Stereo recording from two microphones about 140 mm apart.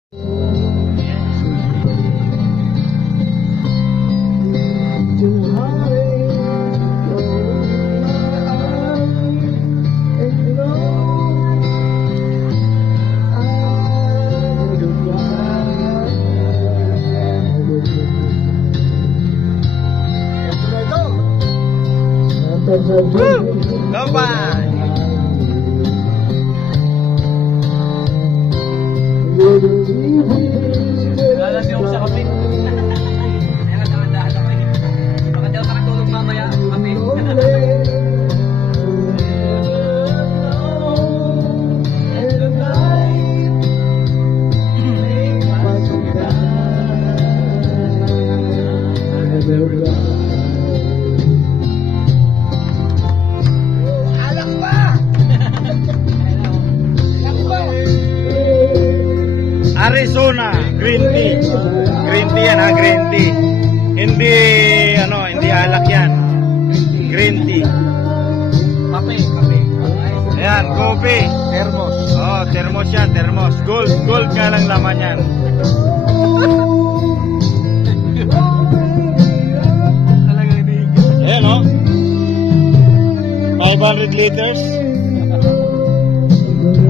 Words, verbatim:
Goodbye. Lalasi ako sa kape. Kaya ka dahan-dahan ako eh. Baka di ako nakatulog mamaya. Kape. Arizona green tea. Green tea yan ha, green tea. Hindi ano, hindi alak yan. Green tea. Kape, kape. Ayan, coffee. Thermos. Oh, thermos yan, thermos. Gold, gold nga lang laman yan. Ayan o. five hundred liters.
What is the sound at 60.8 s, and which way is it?
Music, 20° right (ahead or behind).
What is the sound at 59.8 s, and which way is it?
Speech, 20° right (ahead or behind).